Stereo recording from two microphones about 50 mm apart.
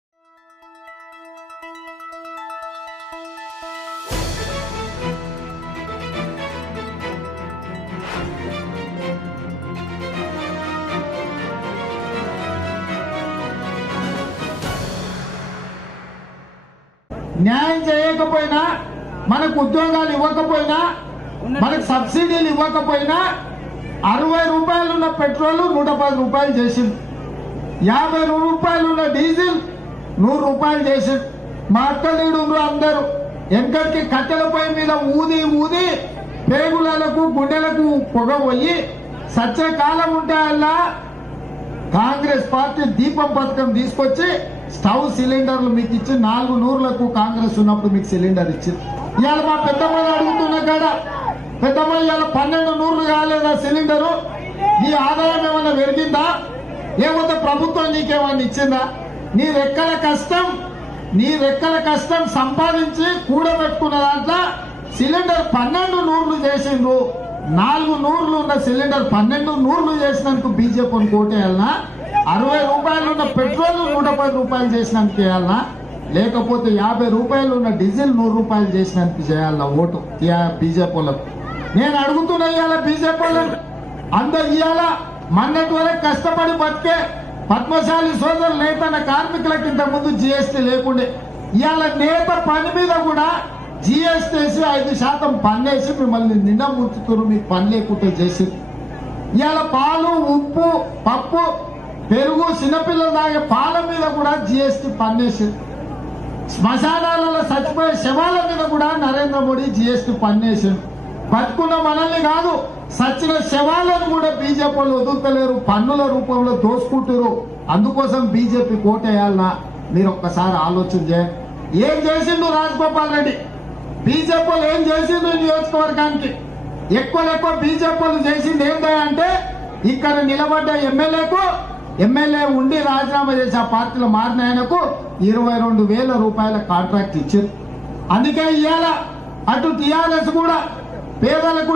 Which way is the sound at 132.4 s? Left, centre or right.
Centre.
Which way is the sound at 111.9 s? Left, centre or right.
Centre.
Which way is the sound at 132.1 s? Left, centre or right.
Left.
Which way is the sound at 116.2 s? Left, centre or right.
Left.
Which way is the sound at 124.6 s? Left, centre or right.
Centre.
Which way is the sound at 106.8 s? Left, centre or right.
Centre.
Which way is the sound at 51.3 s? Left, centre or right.
Left.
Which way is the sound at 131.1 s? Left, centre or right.
Centre.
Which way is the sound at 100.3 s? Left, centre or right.
Left.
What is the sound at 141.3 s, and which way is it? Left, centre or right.
A man's voice, left.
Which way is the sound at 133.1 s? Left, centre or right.
Left.